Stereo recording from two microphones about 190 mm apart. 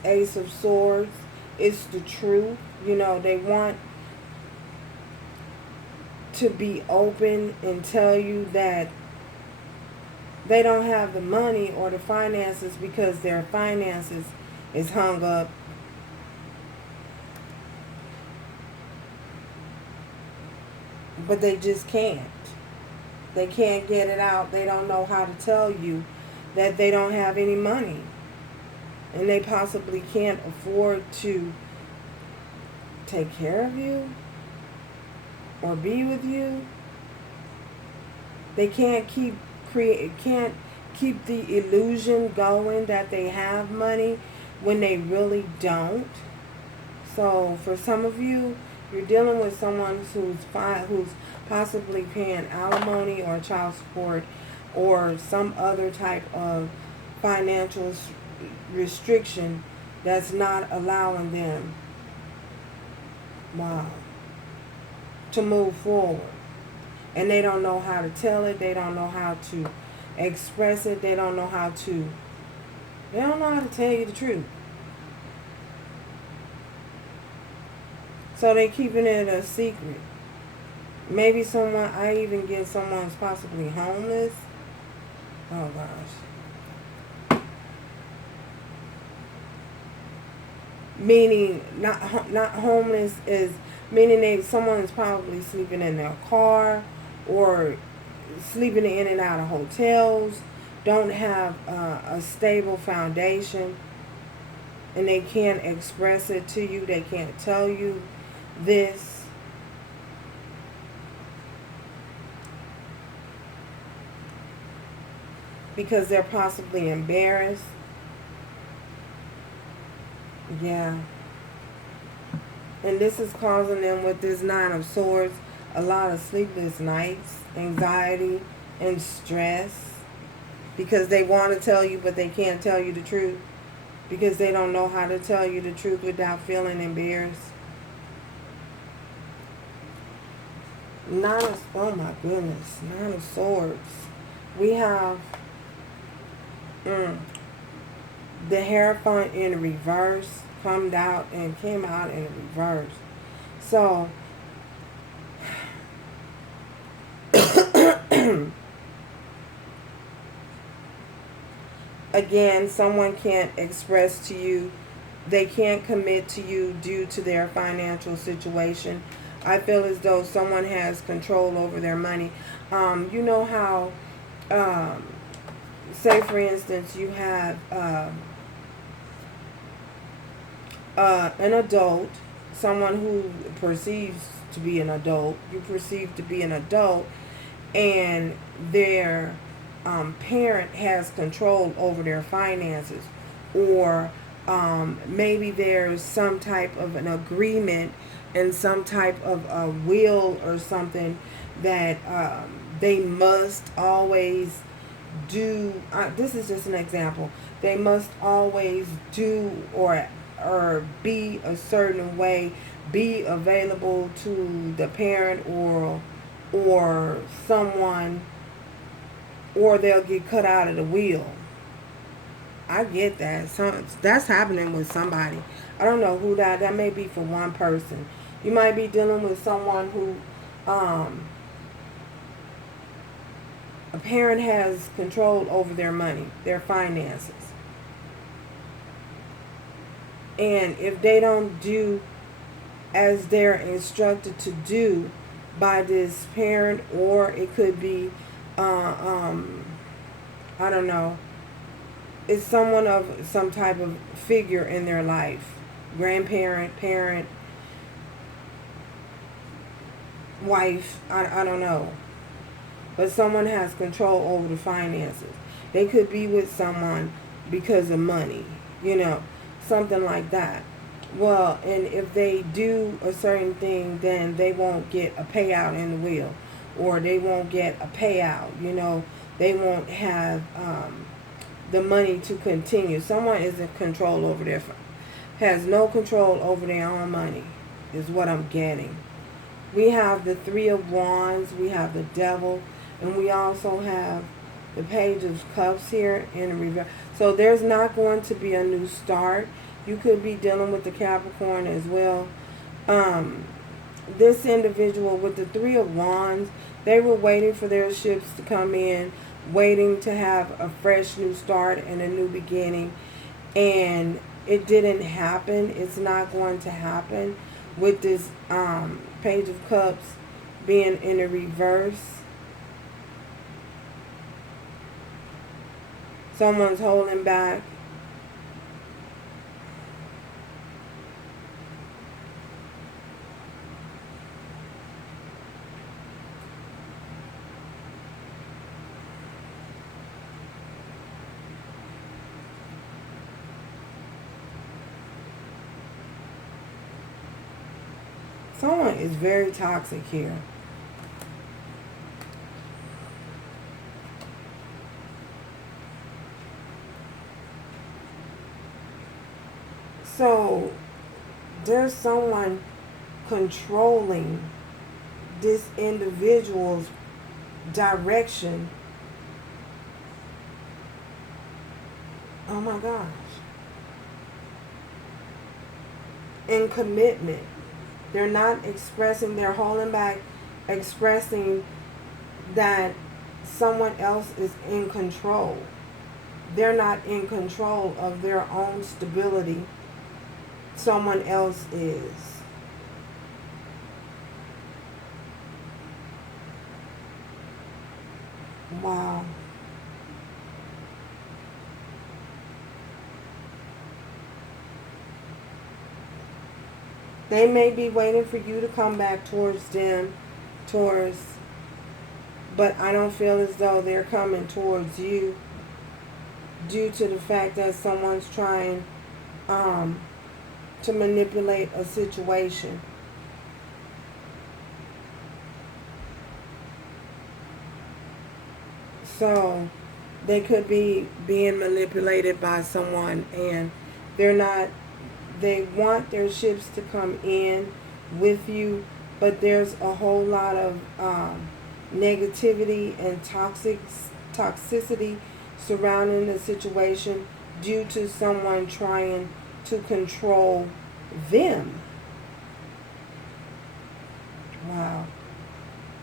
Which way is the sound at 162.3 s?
55° right (ahead or behind).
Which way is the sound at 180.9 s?
50° right (ahead or behind).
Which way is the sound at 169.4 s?
50° right (ahead or behind).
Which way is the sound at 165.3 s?
50° right (ahead or behind).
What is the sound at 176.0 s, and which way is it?
A woman's voice, 50° right (ahead or behind).